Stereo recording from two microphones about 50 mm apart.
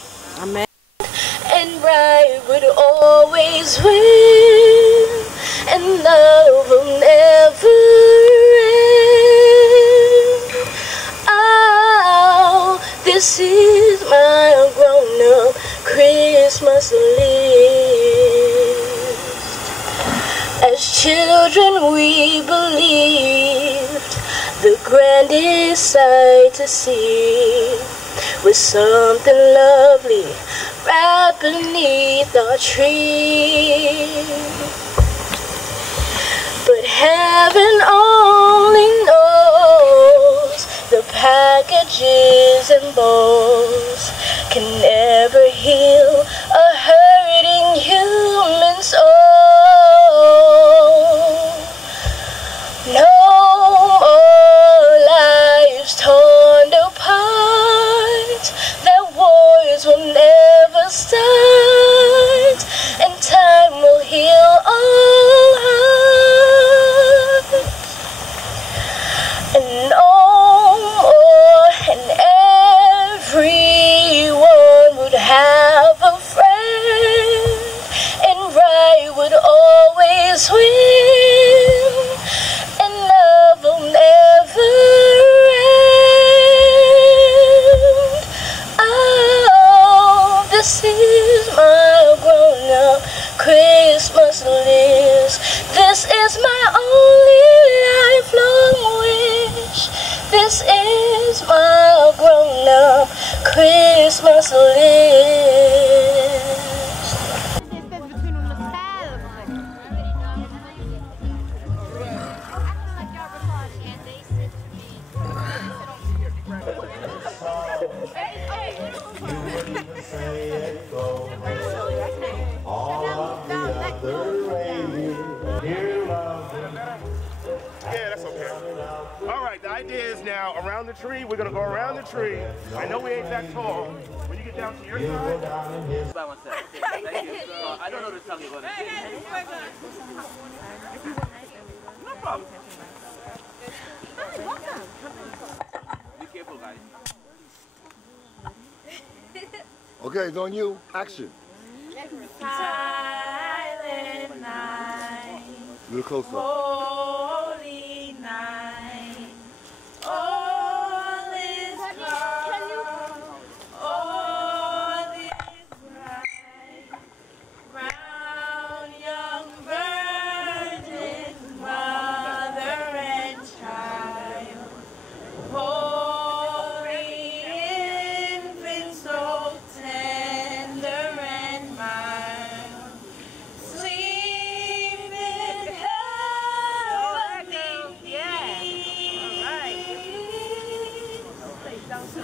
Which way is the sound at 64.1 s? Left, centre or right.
Centre.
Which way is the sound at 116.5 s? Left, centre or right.
Centre.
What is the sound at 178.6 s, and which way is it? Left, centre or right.
Choir, centre.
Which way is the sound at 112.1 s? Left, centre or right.
Centre.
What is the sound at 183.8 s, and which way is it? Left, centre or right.
Female singing, centre.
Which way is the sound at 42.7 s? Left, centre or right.
Centre.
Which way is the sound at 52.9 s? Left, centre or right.
Centre.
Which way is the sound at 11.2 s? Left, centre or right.
Centre.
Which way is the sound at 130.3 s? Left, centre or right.
Centre.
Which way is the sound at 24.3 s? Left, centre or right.
Centre.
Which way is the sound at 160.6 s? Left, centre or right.
Centre.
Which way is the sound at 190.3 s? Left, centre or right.
Centre.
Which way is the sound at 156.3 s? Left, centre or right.
Centre.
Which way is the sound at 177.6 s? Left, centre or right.
Centre.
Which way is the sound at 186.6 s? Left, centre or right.
Centre.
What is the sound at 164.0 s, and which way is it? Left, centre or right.
Male singing, centre.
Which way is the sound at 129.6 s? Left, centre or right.
Left.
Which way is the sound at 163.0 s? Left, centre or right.
Centre.